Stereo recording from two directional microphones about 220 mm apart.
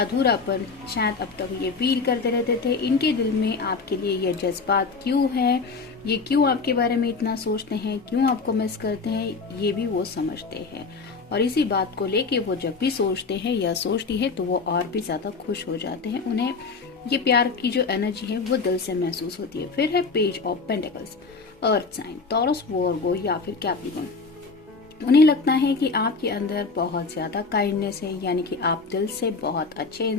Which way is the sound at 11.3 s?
45° left (ahead or behind).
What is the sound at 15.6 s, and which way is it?
Speech, 45° left (ahead or behind).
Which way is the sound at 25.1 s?
50° left (ahead or behind).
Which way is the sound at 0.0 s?
45° left (ahead or behind).